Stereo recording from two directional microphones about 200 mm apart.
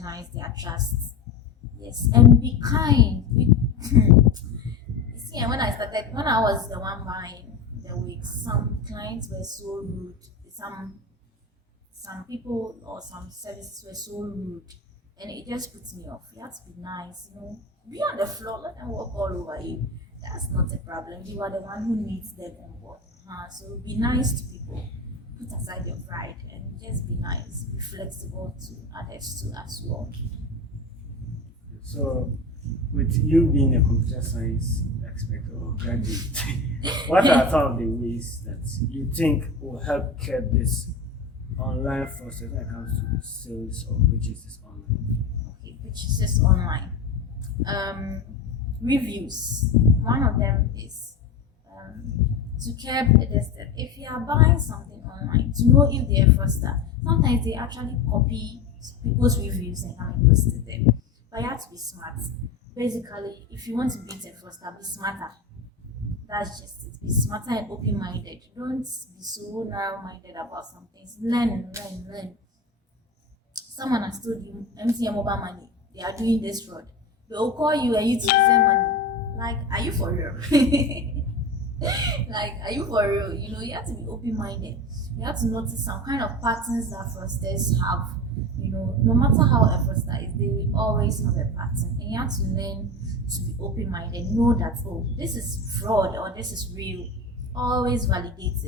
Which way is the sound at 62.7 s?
20° right (ahead or behind).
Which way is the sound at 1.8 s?
20° right (ahead or behind).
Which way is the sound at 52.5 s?
20° right (ahead or behind).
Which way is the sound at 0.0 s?
20° right (ahead or behind).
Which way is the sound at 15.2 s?
20° right (ahead or behind).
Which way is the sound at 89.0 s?
20° right (ahead or behind).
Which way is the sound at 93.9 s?
20° right (ahead or behind).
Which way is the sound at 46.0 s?
20° right (ahead or behind).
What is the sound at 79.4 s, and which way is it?
A woman's voice, 20° right (ahead or behind).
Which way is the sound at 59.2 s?
20° right (ahead or behind).